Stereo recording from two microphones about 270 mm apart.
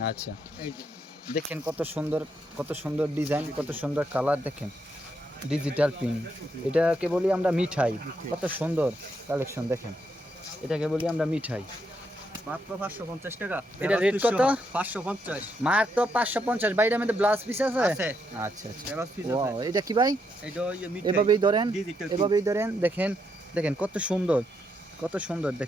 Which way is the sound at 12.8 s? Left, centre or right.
Centre.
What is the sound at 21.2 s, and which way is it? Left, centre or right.
Speech, centre.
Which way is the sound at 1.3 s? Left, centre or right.
Centre.